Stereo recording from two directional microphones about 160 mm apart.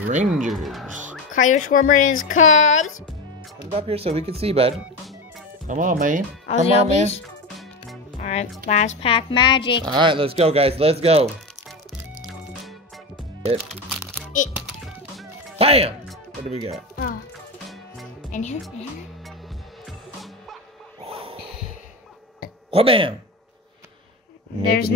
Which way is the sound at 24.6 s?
80° left.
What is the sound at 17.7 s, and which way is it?
Music, centre (ahead or behind).